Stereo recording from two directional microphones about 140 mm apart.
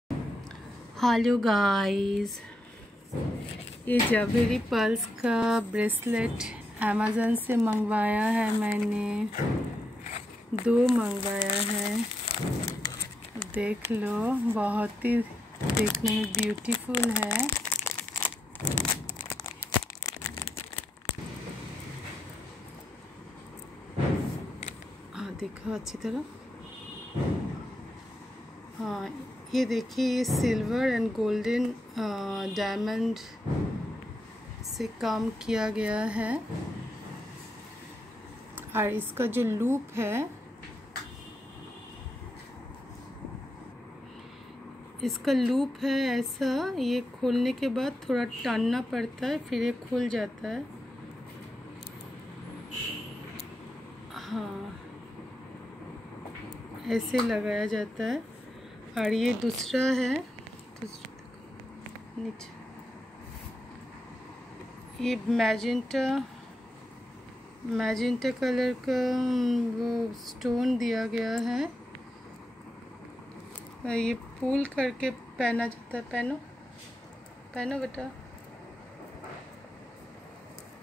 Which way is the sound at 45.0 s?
Centre (ahead or behind).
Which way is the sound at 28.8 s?
Centre (ahead or behind).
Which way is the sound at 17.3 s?
10° right (ahead or behind).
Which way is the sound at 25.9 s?
5° right (ahead or behind).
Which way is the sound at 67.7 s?
Centre (ahead or behind).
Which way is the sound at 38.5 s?
15° right (ahead or behind).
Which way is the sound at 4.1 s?
5° left (ahead or behind).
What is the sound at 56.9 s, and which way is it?
Speech, centre (ahead or behind).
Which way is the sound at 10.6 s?
10° right (ahead or behind).